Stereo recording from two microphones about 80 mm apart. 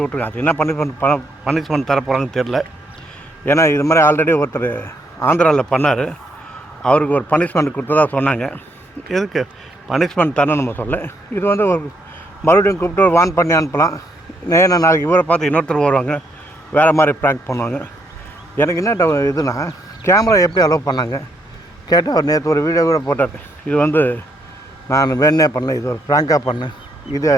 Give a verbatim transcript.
விட்ருங்க. அது என்ன பனிஷ்மெண்ட் பண பனிஷ்மெண்ட் தர போகிறாங்கன்னு தெரில. ஏன்னா இது மாதிரி ஆல்ரெடி ஒருத்தர் ஆந்திராவில் பண்ணார். அவருக்கு ஒரு பனிஷ்மெண்ட் கொடுத்ததா சொன்னாங்க. எதுக்கு பனிஷ்மெண்ட் தரணும் நம்ம சொல்ல. இது வந்து ஒரு மறுபடியும் கூப்பிட்டு ஒரு வான் பண்ணி அனுப்பலாம். ஏன்னா நாளைக்கு இவரை பார்த்து இன்னொருத்தர் வருவாங்க, வேறு மாதிரி ப்ராங்க் பண்ணுவாங்க. எனக்கு என்ன டவு இதுனா கேமரா எப்படி அலோவ் பண்ணாங்க கேட்டால் அவர் நேற்று ஒரு வீடியோ கூட போட்டார். இது வந்து நான் வேணே பண்ணல, இது ஒரு ப்ராங்காக பண்ணேன். இது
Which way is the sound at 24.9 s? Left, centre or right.
Left.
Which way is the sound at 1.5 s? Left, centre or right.
Centre.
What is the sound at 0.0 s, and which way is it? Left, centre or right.
A man's voice, centre.